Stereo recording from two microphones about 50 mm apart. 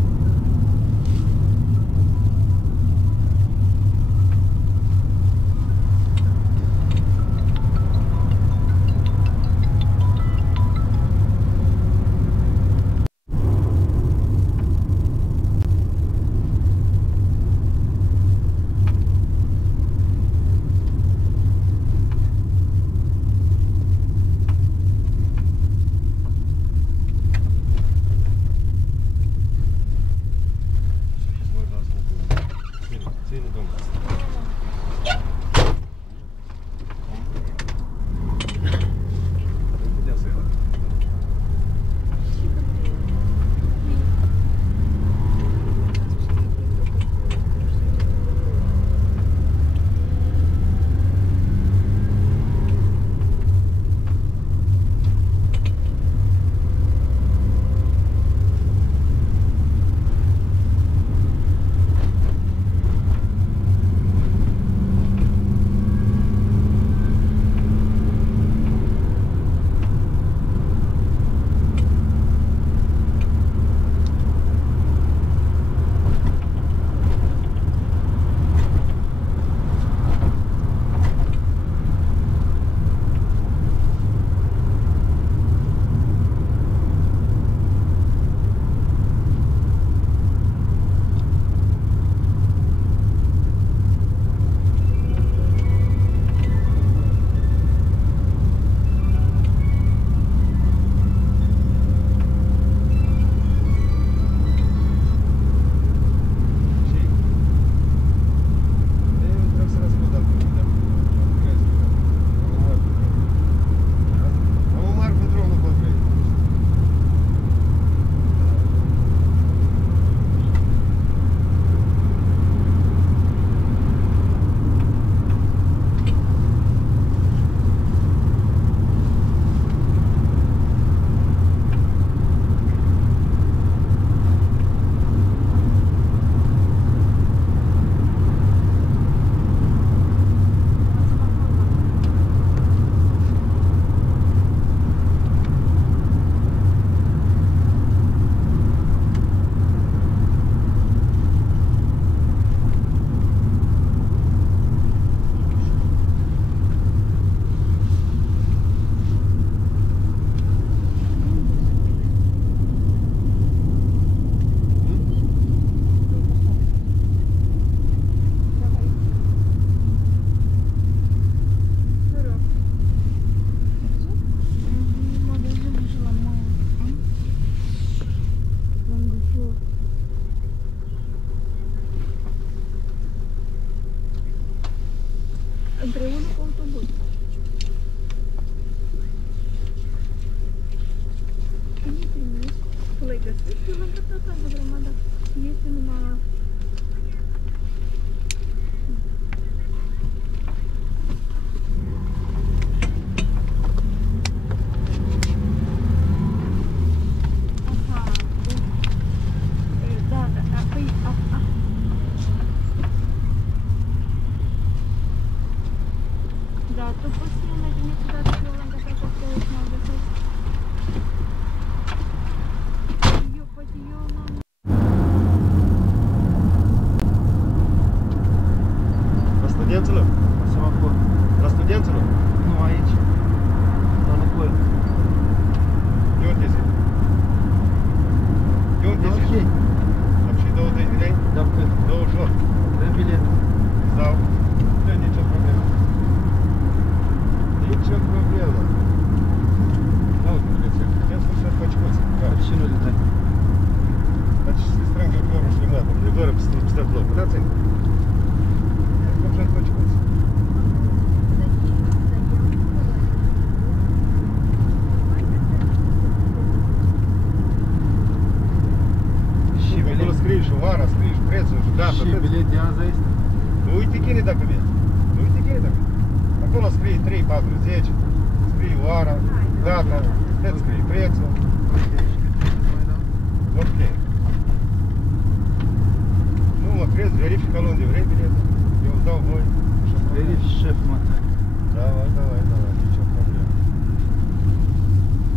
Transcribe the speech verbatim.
Împreună cu autobuz. Când e trimis, tu l-ai găsit? Eu l-am găsit asta de grămadă. Este numai... Studenților? Semafor. La studenților? Nu, aici. La Năcol. De unde zi? De unde zi? Am și douăzeci de lei? Da, cât? douăzeci și opt. Dăm bilet. Sau? Nu, nicio problemă. Nicio problemă. Nu, nu rețel. Putem să faci coți. Și nu le dai. Deci să strângă florul și limonată. Le vără peste flor. Dați-mi. Scrii și oara, scrii și prețul și data. Și bilet de azi este? Nu uite chine dacă vezi. Nu uite chine dacă vezi. Acolo scrie trei, patru, zece, scrie oara, data, tot scrie prețul. Ok. Nu mă crezi, verifică unde vrei biletul. Eu îți dau voi. Verifici șef, mă. Da, da, da, da.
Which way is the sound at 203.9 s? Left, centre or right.
Centre.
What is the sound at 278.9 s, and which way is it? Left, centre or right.
Speech, right.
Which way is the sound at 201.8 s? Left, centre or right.
Centre.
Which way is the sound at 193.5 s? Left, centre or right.
Centre.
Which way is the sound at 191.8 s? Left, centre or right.
Centre.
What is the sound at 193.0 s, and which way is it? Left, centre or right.
Vehicle, centre.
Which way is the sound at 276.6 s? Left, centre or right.
Right.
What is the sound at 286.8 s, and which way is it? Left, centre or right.
Speech, centre.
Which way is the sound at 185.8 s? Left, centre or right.
Centre.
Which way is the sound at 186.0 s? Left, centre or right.
Centre.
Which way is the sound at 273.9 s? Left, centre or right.
Right.